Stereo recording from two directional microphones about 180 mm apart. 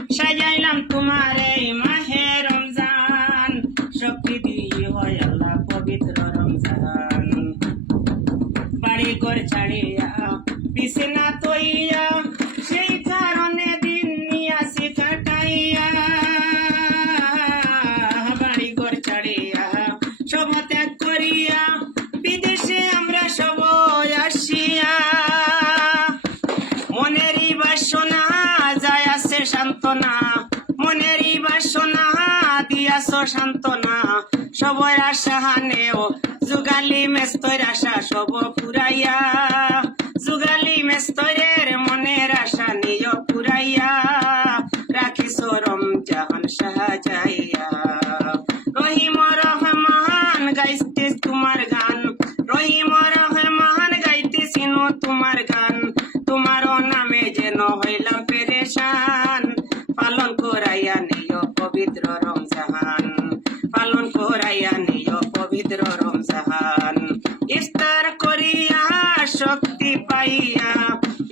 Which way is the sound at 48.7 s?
10° left (ahead or behind).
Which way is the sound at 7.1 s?
65° right (ahead or behind).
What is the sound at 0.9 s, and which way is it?
Carnatic music, 15° right (ahead or behind).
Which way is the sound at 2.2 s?
50° right (ahead or behind).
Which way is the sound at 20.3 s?
50° right (ahead or behind).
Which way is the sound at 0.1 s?
Centre (ahead or behind).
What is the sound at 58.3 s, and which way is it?
Music, 15° left (ahead or behind).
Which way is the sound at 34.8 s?
15° left (ahead or behind).